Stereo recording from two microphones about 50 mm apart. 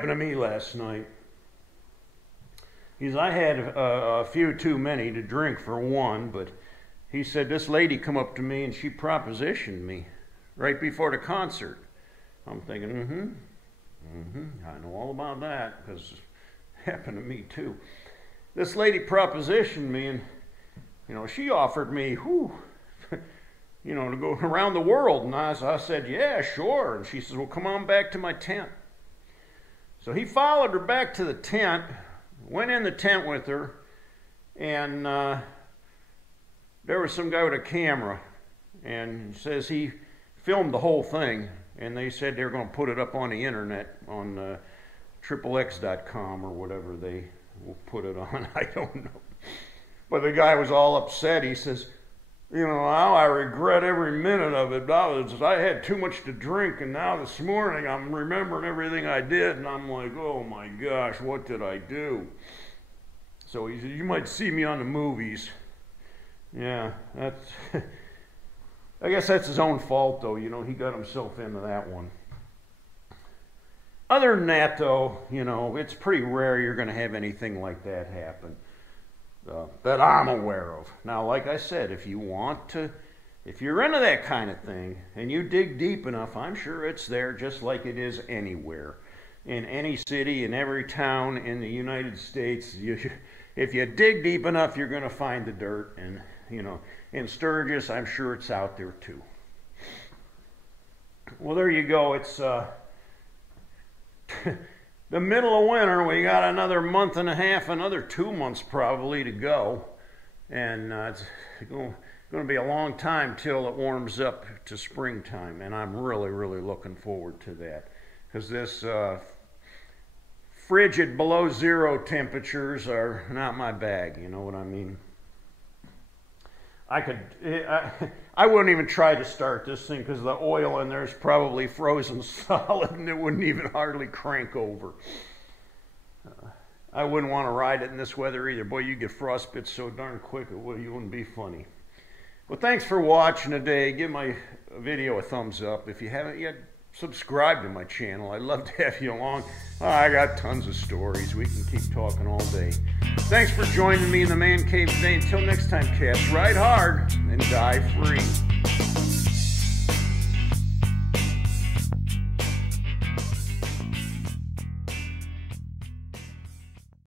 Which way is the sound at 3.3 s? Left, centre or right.
Right.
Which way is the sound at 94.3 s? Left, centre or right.
Centre.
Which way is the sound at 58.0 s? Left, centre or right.
Centre.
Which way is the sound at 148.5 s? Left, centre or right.
Centre.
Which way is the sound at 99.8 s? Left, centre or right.
Right.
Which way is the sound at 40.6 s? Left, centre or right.
Right.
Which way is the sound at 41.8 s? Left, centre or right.
Centre.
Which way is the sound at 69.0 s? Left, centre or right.
Right.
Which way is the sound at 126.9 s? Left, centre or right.
Right.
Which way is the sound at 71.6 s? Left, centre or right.
Right.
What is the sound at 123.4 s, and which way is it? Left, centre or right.
Speech, right.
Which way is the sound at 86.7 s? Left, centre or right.
Right.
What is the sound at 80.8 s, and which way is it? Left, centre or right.
Speech, right.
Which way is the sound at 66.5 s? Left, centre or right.
Right.